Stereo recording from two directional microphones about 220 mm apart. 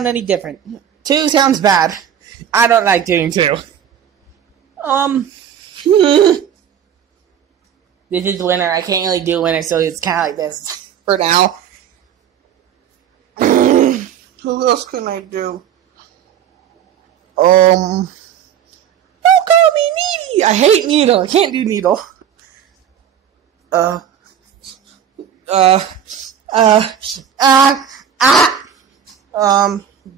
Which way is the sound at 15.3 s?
45° right (ahead or behind).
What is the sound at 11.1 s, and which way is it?
Speech, 40° right (ahead or behind).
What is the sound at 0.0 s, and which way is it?
A woman's voice, 5° right (ahead or behind).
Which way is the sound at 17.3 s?
40° right (ahead or behind).